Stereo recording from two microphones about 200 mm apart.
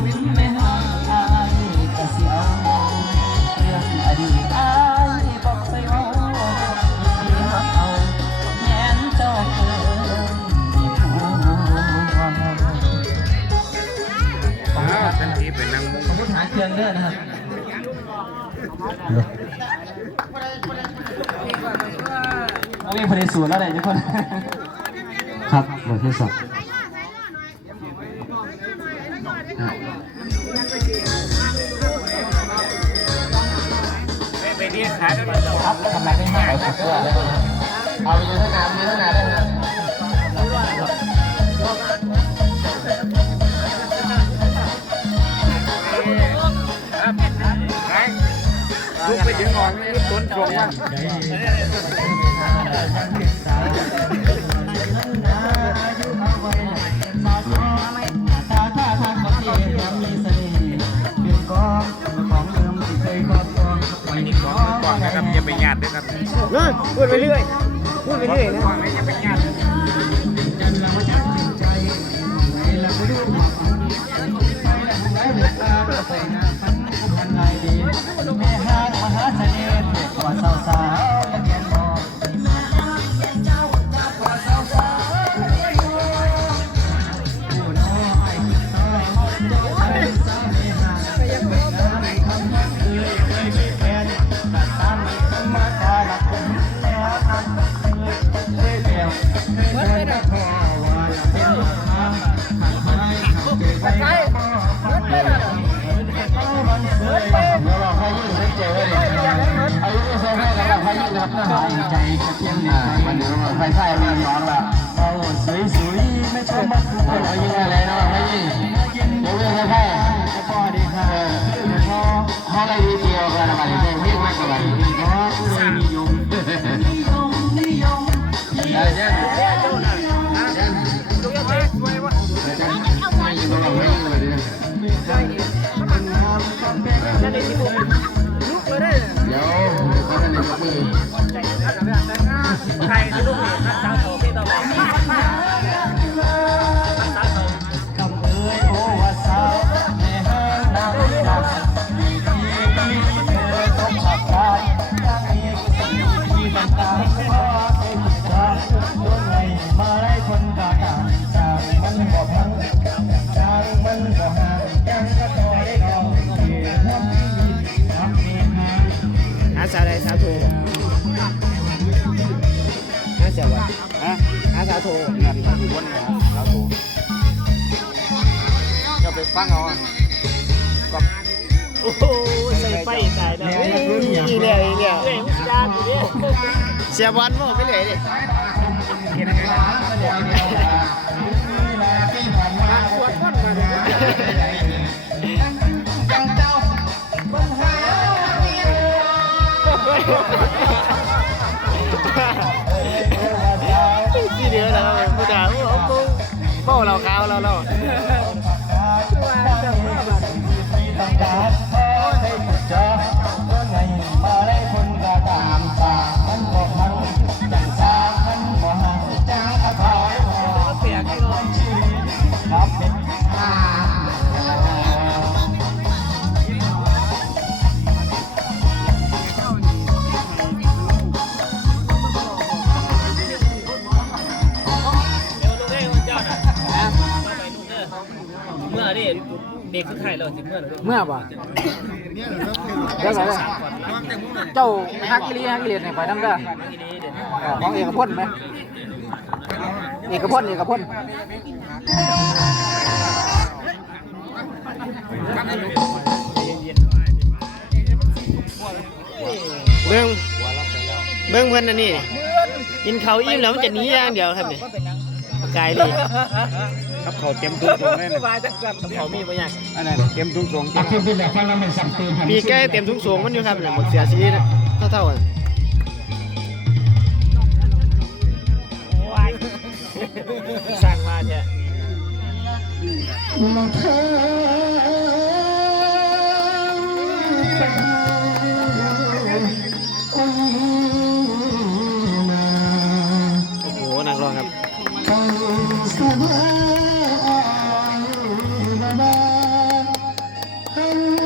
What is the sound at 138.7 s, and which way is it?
Music, 55° left (ahead or behind).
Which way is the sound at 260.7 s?
55° right (ahead or behind).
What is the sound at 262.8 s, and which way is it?
Speech, 35° left (ahead or behind).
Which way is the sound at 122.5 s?
Centre (ahead or behind).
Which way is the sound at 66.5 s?
15° right (ahead or behind).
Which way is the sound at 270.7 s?
55° right (ahead or behind).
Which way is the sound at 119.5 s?
5° right (ahead or behind).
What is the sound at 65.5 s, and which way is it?
Speech, 20° left (ahead or behind).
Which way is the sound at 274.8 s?
35° left (ahead or behind).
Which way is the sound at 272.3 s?
40° left (ahead or behind).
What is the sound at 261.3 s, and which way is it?
Speech, 45° left (ahead or behind).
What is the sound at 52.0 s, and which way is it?
Speech, 50° right (ahead or behind).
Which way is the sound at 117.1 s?
10° right (ahead or behind).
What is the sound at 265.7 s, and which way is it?
Speech, 30° right (ahead or behind).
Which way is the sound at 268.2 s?
30° right (ahead or behind).